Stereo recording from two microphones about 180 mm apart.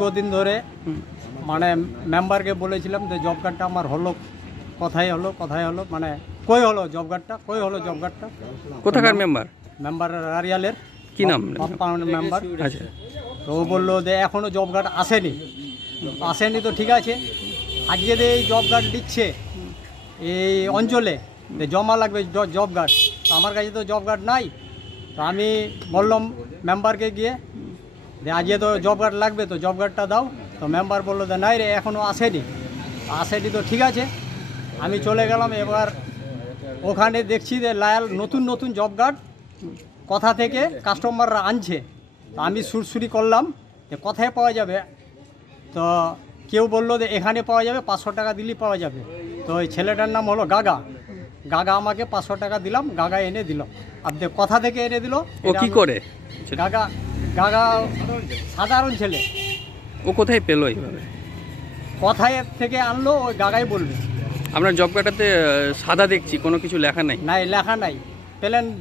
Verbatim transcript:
দীর্ঘদিন ধরে মানে মেম্বারকে বলেছিলাম যে জব কার্ডটা আমার হলো, কথাই হলো কথাই হলো মানে কই হলো জব কার্ডটা, কই হলো জব কার্ডটা। কোথাকার মেম্বার? মেম্বার রারিয়ালের। কি নাম? মেম্বার। আচ্ছা, তো ও বললো যে এখনও জব কার্ড আসেনি। আসেনি তো ঠিক আছে, আজকে যে এই জব কার্ড দিচ্ছে এই অঞ্চলে যে জমা লাগবে জব কার্ড, তো আমার কাছে তো জব কার্ড নাই। তো আমি বললাম মেম্বারকে গিয়ে যে আজকে তো জব কার্ড লাগবে, তো জব কার্ডটা দাও। তো মেম্বার বললো যে নাই রে এখনও আসেনি। আসেনি তো ঠিক আছে, আমি চলে গেলাম। এবার ওখানে দেখছি যে লায়াল নতুন নতুন জব কার্ড কথা থেকে কাস্টমাররা আনছে। তো আমি সুরসুরি করলাম যে কোথায় পাওয়া যাবে, তো কেউ বললো যে এখানে পাওয়া যাবে, পাঁচশো টাকা দিলেই পাওয়া যাবে। তো ওই ছেলেটার নাম হলো গাগা। গাগা আমাকে পাঁচশো টাকা দিলাম, গাগা এনে দিল। আপনি কথা থেকে এনে দিল। ও কি করে? গাগা গাগা সাধারণ ছেলে। ও কোথায় পেলো এইভাবে? কোথায় থেকে আনলো ওই গাগাই বলবে। আপনার জব কার্ডটাতে সাদা দেখছি, কোনো কিছু লেখা নাই। নাই, লেখা নাই। পেলেন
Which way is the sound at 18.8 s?
20° left (ahead or behind).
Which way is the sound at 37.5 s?
5° left (ahead or behind).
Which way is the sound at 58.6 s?
10° left (ahead or behind).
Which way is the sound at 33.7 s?
20° left (ahead or behind).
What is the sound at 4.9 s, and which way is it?
A man's voice, 5° left (ahead or behind).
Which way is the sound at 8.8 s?
10° left (ahead or behind).